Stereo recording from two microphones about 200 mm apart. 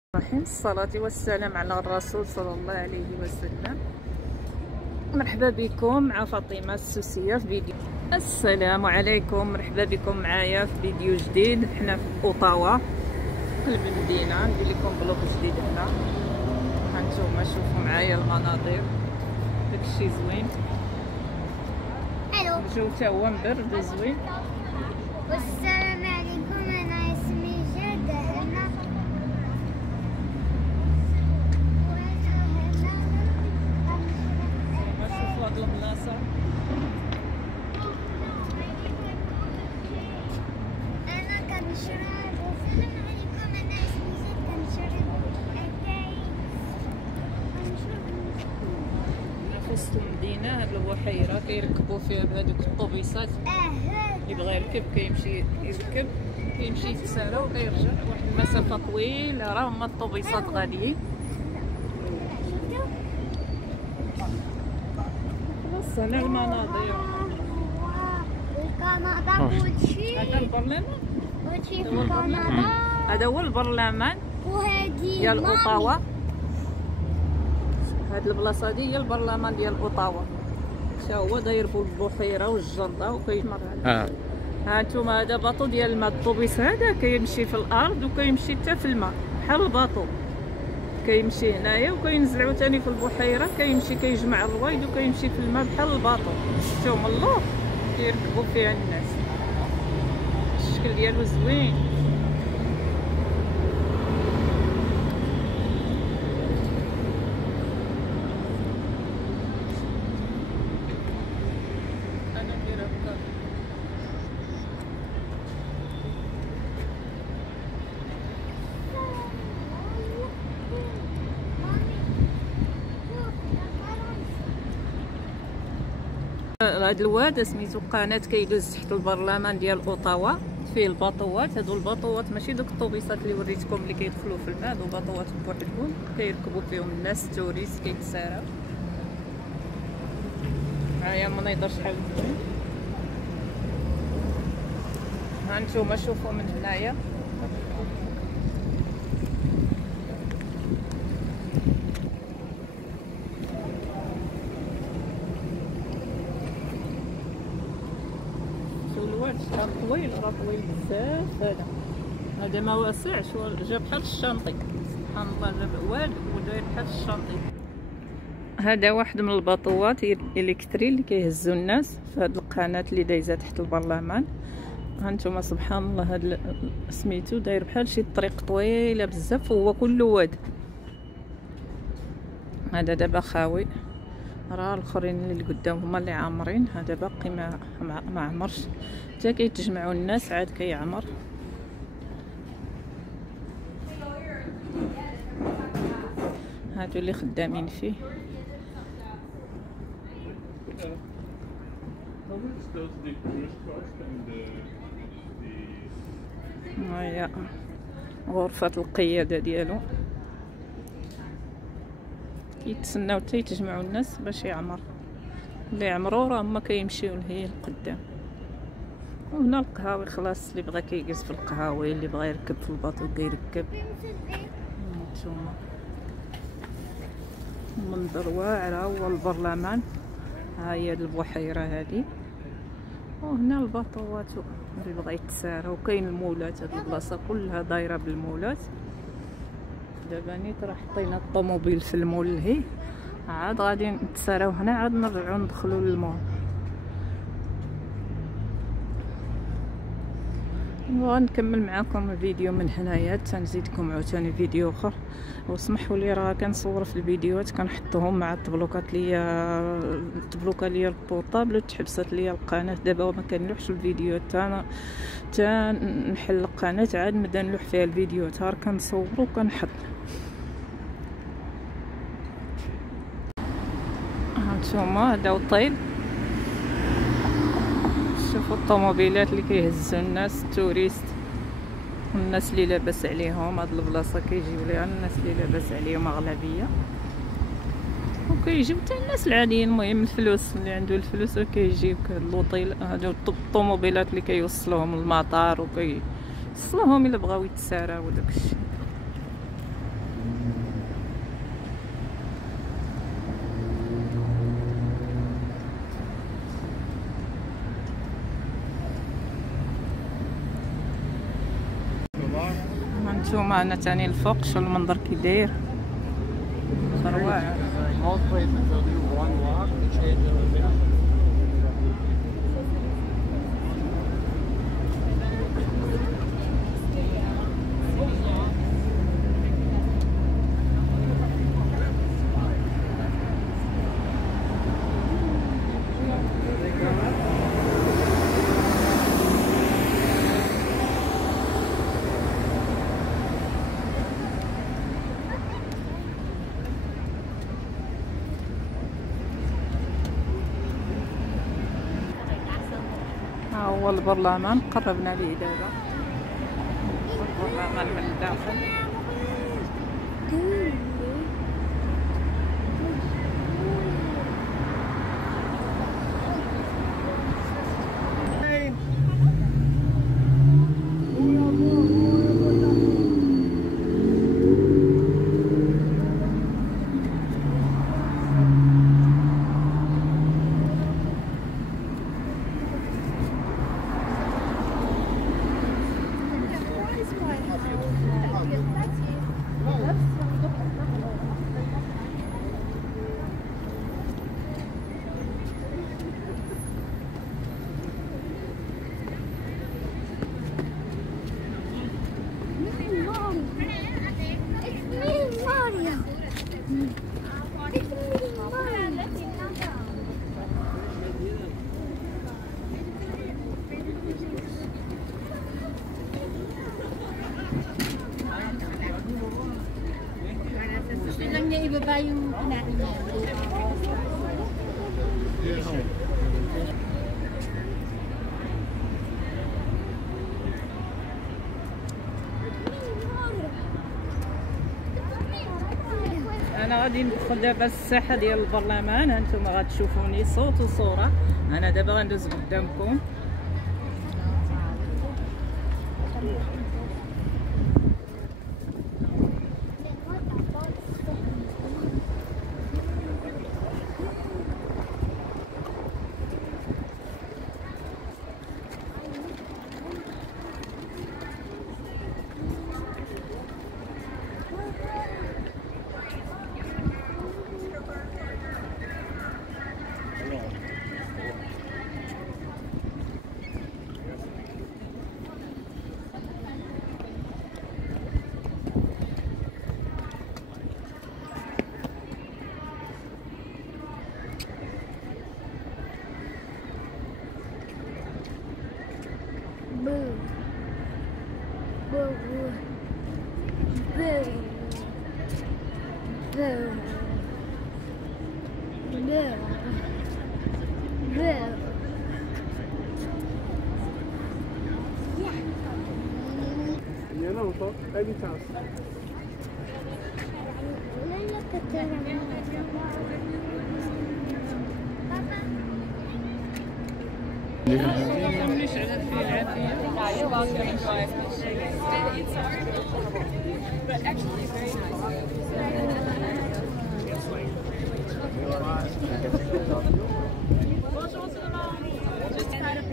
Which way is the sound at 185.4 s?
Centre (ahead or behind).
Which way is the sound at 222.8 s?
15° left (ahead or behind).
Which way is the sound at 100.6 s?
20° left (ahead or behind).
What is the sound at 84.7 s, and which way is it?
Speech, 15° left (ahead or behind).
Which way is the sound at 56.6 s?
25° right (ahead or behind).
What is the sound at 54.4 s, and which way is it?
Speech, 35° right (ahead or behind).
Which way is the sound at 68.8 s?
20° right (ahead or behind).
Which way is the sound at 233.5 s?
Centre (ahead or behind).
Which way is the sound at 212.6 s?
5° left (ahead or behind).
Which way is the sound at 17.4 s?
20° left (ahead or behind).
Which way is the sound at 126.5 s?
15° left (ahead or behind).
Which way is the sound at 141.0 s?
25° left (ahead or behind).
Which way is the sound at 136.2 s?
20° left (ahead or behind).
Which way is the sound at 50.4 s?
40° right (ahead or behind).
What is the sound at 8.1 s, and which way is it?
Speech, 20° left (ahead or behind).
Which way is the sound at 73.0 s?
15° left (ahead or behind).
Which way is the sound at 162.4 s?
25° left (ahead or behind).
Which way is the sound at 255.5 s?
5° left (ahead or behind).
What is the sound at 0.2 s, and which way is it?
Speech, 15° right (ahead or behind).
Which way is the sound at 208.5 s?
10° left (ahead or behind).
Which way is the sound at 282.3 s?
Centre (ahead or behind).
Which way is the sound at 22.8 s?
55° left (ahead or behind).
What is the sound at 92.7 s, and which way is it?
Speech, 15° left (ahead or behind).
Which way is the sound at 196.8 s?
Centre (ahead or behind).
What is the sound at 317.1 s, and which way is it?
Vehicle, 5° left (ahead or behind).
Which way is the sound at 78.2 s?
15° left (ahead or behind).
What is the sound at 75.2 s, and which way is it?
Speech, 15° left (ahead or behind).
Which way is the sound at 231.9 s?
5° right (ahead or behind).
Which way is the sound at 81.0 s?
25° left (ahead or behind).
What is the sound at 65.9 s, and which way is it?
Speech, 40° left (ahead or behind).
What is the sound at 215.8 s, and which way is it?
Speech, centre (ahead or behind).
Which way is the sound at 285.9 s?
5° left (ahead or behind).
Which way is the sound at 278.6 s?
Centre (ahead or behind).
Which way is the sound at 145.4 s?
15° left (ahead or behind).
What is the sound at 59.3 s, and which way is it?
Speech, 10° right (ahead or behind).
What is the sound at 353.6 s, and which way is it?
Speech, 15° left (ahead or behind).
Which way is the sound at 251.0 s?
5° right (ahead or behind).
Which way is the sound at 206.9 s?
5° left (ahead or behind).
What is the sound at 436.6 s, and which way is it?
Speech, 50° left (ahead or behind).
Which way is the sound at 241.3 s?
35° right (ahead or behind).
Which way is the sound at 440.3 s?
45° left (ahead or behind).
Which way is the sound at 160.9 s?
50° left (ahead or behind).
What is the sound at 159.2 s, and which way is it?
Vehicle, 35° left (ahead or behind).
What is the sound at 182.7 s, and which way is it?
Speech, 5° left (ahead or behind).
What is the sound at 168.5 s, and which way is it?
Speech, 10° left (ahead or behind).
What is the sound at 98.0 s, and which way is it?
Speech, 20° left (ahead or behind).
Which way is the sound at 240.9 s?
15° right (ahead or behind).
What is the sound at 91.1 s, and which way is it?
Speech, 15° left (ahead or behind).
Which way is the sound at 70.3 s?
40° left (ahead or behind).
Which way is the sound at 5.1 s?
15° right (ahead or behind).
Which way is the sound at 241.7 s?
10° right (ahead or behind).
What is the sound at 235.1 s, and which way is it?
Speech, 5° left (ahead or behind).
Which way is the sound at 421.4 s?
55° right (ahead or behind).